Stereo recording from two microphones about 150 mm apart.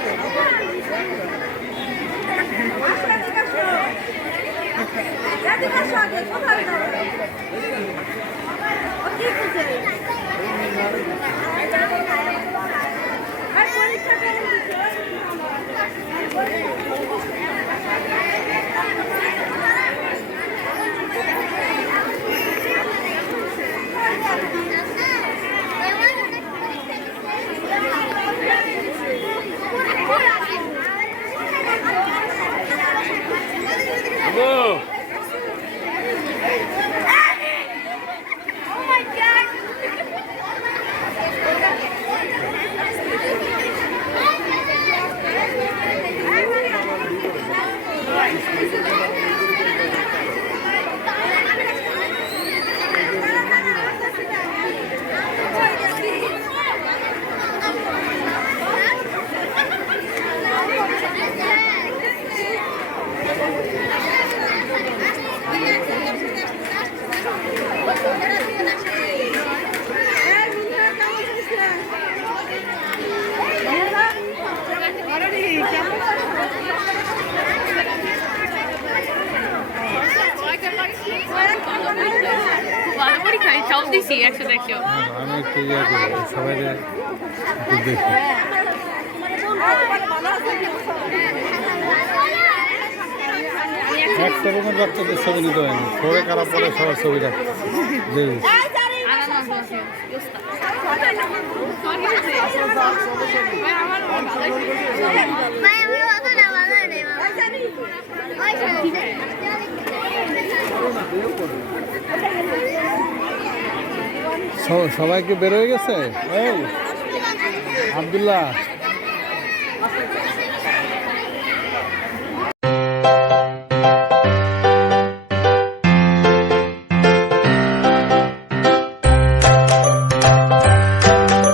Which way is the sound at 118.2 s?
25° right (ahead or behind).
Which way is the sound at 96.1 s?
25° right (ahead or behind).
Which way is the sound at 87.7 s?
30° right (ahead or behind).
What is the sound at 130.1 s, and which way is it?
Music, centre (ahead or behind).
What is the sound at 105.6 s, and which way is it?
Children playing, 20° right (ahead or behind).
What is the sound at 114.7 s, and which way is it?
Speech, 20° right (ahead or behind).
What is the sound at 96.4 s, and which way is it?
Speech, 55° right (ahead or behind).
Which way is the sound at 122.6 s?
Centre (ahead or behind).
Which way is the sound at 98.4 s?
50° right (ahead or behind).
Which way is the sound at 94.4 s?
45° right (ahead or behind).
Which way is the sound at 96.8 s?
35° right (ahead or behind).